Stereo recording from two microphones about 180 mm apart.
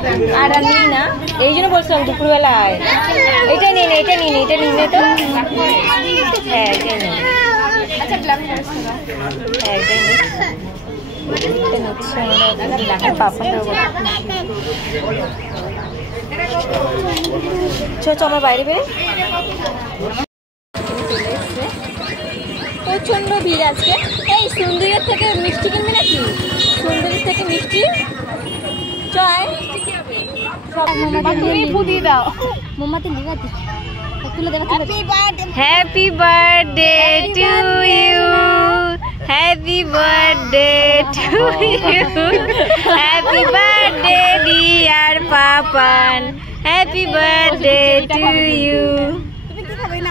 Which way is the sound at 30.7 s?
20° left (ahead or behind).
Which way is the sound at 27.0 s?
20° left (ahead or behind).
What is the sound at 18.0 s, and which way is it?
Speech, 20° left (ahead or behind).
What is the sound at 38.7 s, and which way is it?
Speech, 5° left (ahead or behind).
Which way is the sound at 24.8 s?
30° left (ahead or behind).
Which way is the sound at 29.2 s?
15° left (ahead or behind).